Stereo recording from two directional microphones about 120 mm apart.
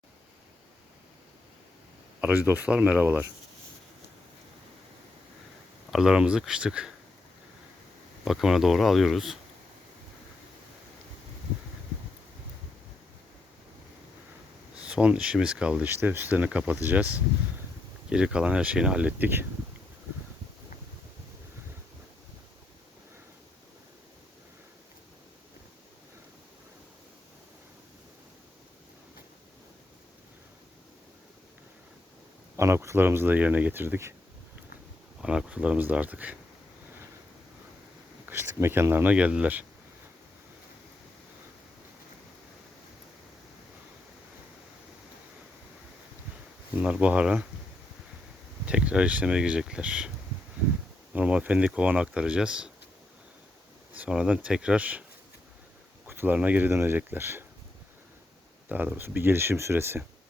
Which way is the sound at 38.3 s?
20° right (ahead or behind).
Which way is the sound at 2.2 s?
15° right (ahead or behind).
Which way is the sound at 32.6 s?
25° right (ahead or behind).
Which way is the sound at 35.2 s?
5° right (ahead or behind).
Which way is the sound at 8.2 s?
Centre (ahead or behind).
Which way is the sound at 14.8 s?
10° right (ahead or behind).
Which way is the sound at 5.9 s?
5° right (ahead or behind).